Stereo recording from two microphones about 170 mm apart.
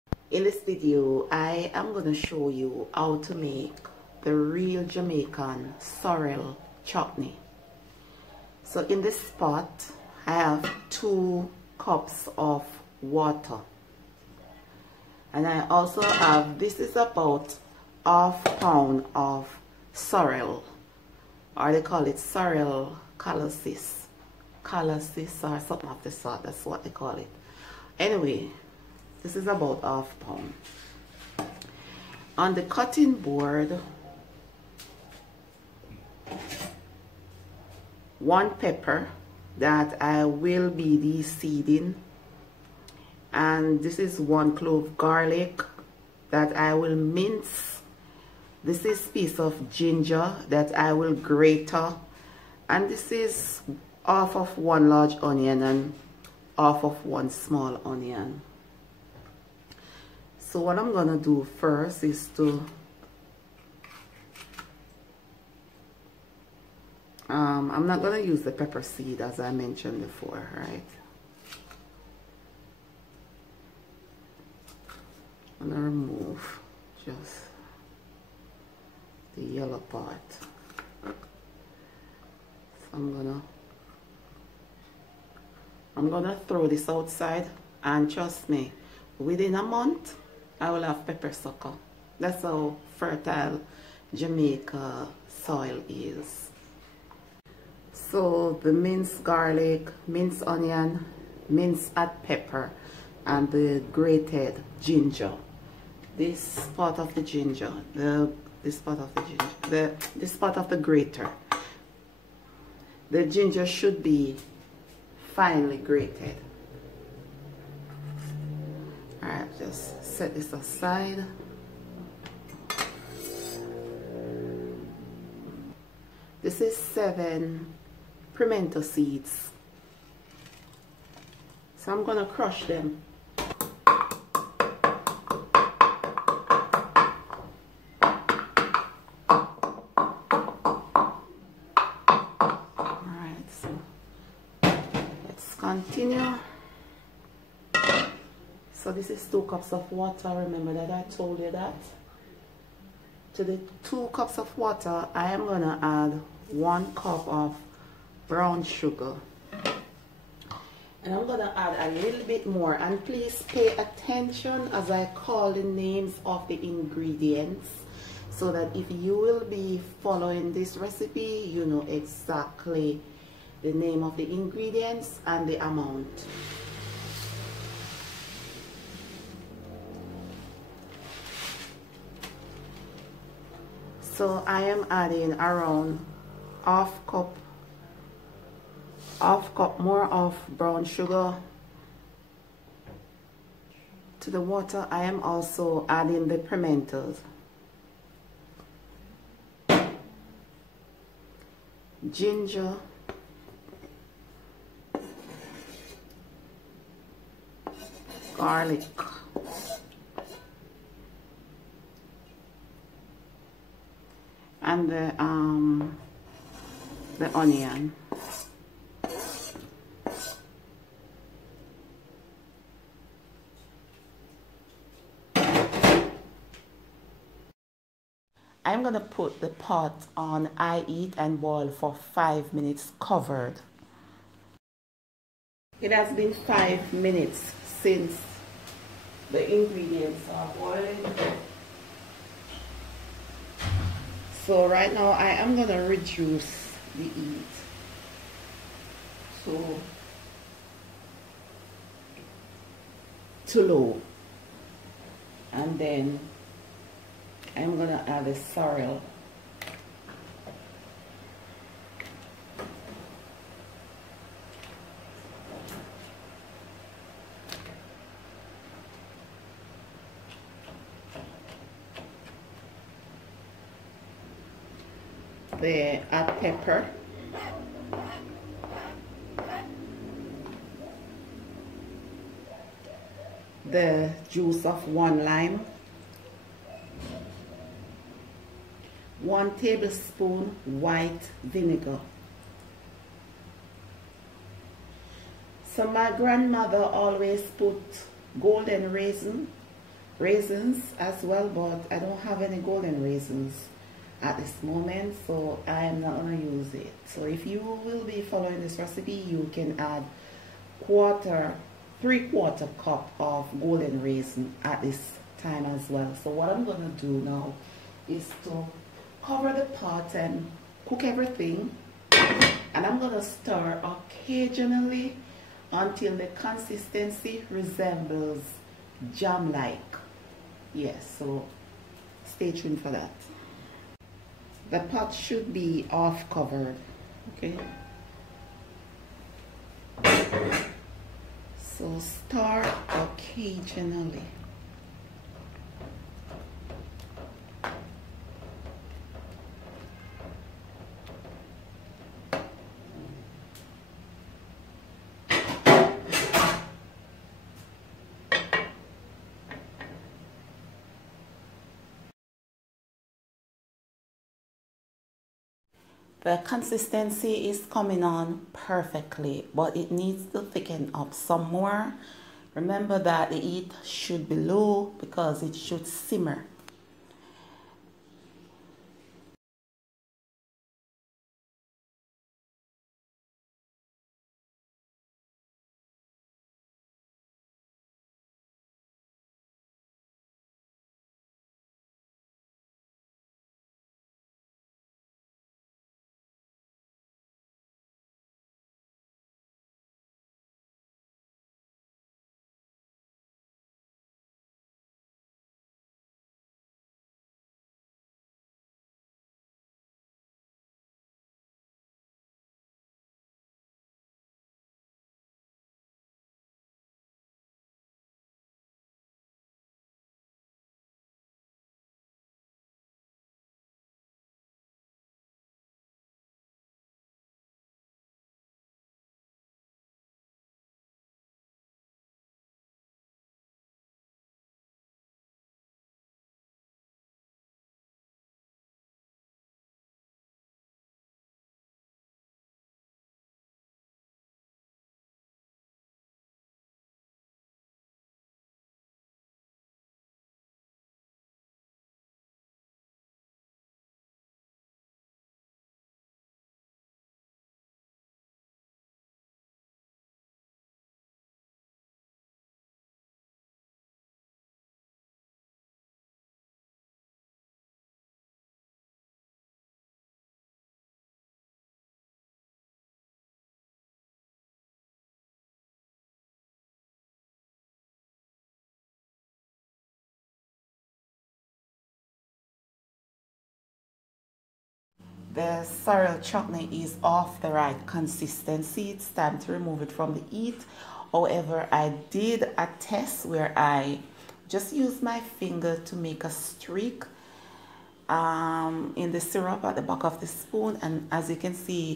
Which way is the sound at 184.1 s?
10° left (ahead or behind).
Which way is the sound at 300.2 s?
55° right (ahead or behind).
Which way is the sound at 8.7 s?
15° right (ahead or behind).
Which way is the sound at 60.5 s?
15° left (ahead or behind).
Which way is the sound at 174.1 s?
25° right (ahead or behind).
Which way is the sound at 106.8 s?
Centre (ahead or behind).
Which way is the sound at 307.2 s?
45° right (ahead or behind).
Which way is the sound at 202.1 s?
15° left (ahead or behind).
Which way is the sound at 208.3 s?
10° left (ahead or behind).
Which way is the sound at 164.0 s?
30° right (ahead or behind).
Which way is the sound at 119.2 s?
10° left (ahead or behind).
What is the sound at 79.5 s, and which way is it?
Speech, 15° left (ahead or behind).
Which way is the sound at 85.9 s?
10° left (ahead or behind).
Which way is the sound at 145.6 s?
10° right (ahead or behind).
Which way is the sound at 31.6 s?
10° right (ahead or behind).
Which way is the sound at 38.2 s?
5° left (ahead or behind).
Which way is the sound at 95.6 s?
Centre (ahead or behind).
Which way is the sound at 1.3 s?
5° right (ahead or behind).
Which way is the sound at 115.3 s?
10° right (ahead or behind).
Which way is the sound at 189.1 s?
25° left (ahead or behind).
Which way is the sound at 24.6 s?
5° right (ahead or behind).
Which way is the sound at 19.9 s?
Centre (ahead or behind).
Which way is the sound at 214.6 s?
5° left (ahead or behind).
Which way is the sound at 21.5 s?
Centre (ahead or behind).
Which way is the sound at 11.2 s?
10° right (ahead or behind).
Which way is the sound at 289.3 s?
55° right (ahead or behind).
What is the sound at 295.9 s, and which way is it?
A woman's voice, 55° right (ahead or behind).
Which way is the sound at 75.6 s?
15° left (ahead or behind).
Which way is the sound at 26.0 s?
5° left (ahead or behind).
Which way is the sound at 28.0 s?
Centre (ahead or behind).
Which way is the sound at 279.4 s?
20° right (ahead or behind).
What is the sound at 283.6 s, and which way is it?
Speech, 50° right (ahead or behind).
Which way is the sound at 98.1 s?
15° left (ahead or behind).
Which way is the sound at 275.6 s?
50° right (ahead or behind).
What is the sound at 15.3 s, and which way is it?
Speech, 15° right (ahead or behind).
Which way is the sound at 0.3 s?
20° right (ahead or behind).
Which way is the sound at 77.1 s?
15° left (ahead or behind).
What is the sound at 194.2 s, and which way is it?
A woman's voice, centre (ahead or behind).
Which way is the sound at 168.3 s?
20° right (ahead or behind).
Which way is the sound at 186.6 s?
20° left (ahead or behind).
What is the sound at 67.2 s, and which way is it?
Speech, 10° left (ahead or behind).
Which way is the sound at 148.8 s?
10° right (ahead or behind).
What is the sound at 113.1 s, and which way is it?
Speech, 15° right (ahead or behind).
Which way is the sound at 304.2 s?
55° right (ahead or behind).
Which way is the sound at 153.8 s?
Centre (ahead or behind).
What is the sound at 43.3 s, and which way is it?
Speech, 5° left (ahead or behind).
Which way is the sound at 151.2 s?
35° right (ahead or behind).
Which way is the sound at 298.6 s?
50° right (ahead or behind).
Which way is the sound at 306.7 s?
55° right (ahead or behind).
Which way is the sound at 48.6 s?
5° left (ahead or behind).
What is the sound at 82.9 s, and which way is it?
Speech, 15° left (ahead or behind).